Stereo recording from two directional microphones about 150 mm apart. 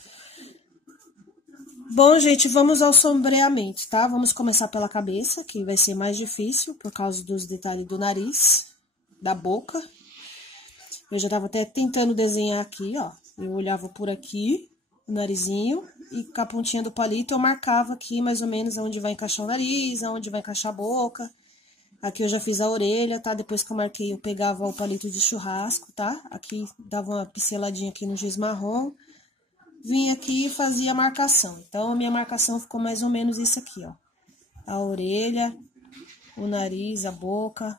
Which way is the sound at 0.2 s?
40° left (ahead or behind).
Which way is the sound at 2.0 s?
50° left (ahead or behind).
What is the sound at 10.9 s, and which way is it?
Speech, 40° left (ahead or behind).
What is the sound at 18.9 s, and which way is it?
A woman's voice, 40° left (ahead or behind).